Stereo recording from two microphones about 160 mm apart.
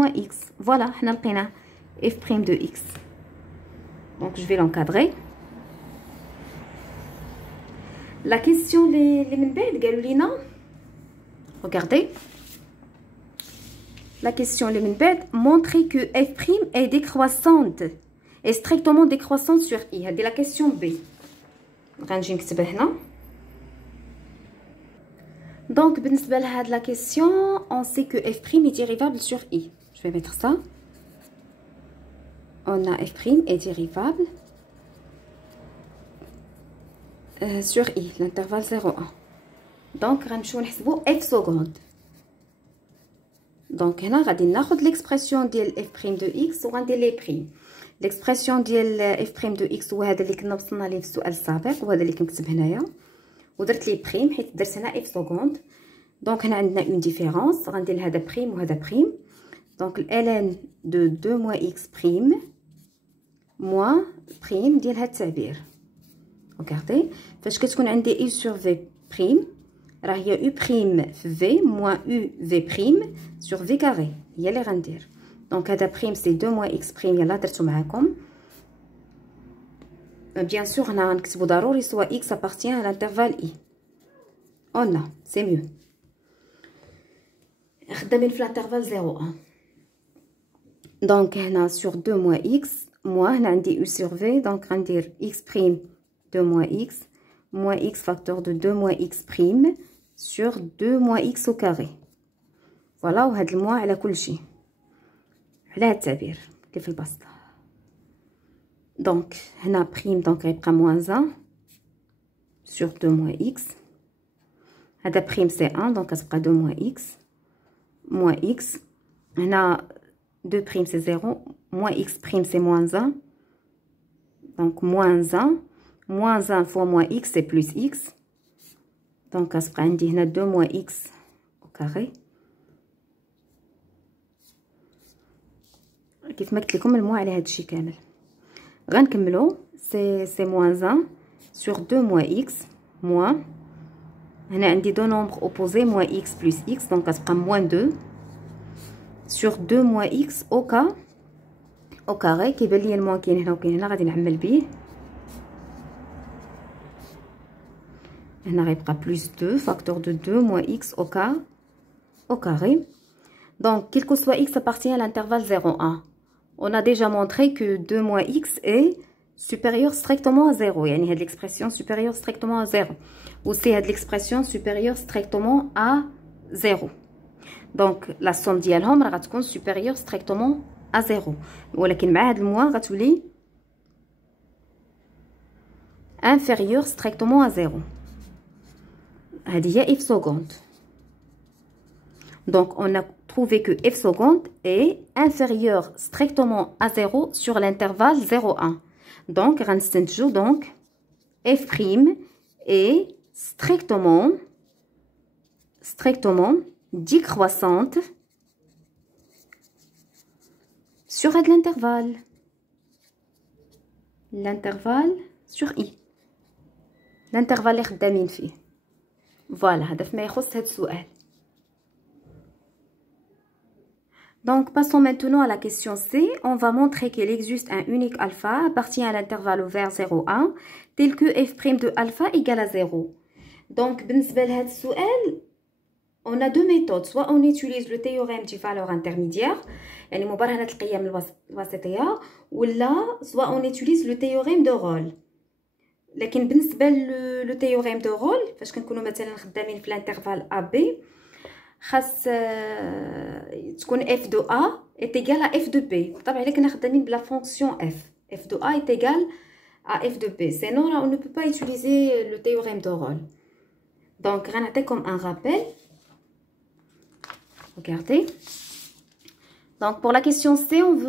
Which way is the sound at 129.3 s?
15° right (ahead or behind).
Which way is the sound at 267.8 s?
10° right (ahead or behind).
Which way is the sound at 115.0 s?
15° right (ahead or behind).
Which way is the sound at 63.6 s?
20° right (ahead or behind).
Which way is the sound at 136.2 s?
20° right (ahead or behind).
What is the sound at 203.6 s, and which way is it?
A woman's voice, 20° right (ahead or behind).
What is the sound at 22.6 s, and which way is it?
Speech, centre (ahead or behind).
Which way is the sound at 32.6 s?
30° right (ahead or behind).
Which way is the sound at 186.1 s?
10° right (ahead or behind).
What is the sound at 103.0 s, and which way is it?
A woman's voice, 20° right (ahead or behind).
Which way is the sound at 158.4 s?
15° right (ahead or behind).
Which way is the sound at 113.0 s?
15° right (ahead or behind).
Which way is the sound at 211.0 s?
20° right (ahead or behind).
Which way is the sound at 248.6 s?
Centre (ahead or behind).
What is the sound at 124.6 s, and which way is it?
A woman's voice, 15° right (ahead or behind).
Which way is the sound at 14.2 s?
15° right (ahead or behind).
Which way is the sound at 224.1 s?
10° right (ahead or behind).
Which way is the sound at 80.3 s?
5° right (ahead or behind).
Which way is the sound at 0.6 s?
15° right (ahead or behind).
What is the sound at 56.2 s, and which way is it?
A woman's voice, 25° right (ahead or behind).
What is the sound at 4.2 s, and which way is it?
A woman's voice, 10° left (ahead or behind).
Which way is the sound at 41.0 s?
15° right (ahead or behind).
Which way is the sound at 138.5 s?
15° right (ahead or behind).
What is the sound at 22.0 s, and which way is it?
A woman's voice, centre (ahead or behind).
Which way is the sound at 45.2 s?
25° right (ahead or behind).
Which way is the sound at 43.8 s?
30° right (ahead or behind).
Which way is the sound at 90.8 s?
25° right (ahead or behind).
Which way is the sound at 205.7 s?
15° right (ahead or behind).